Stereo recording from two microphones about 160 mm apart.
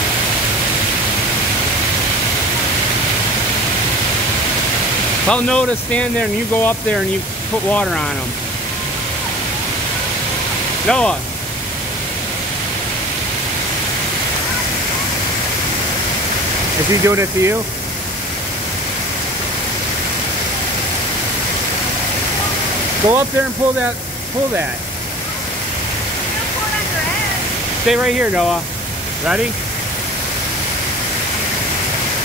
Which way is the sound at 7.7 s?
5° left (ahead or behind).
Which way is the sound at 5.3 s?
5° left (ahead or behind).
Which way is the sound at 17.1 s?
15° right (ahead or behind).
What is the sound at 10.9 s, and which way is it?
Speech, 5° left (ahead or behind).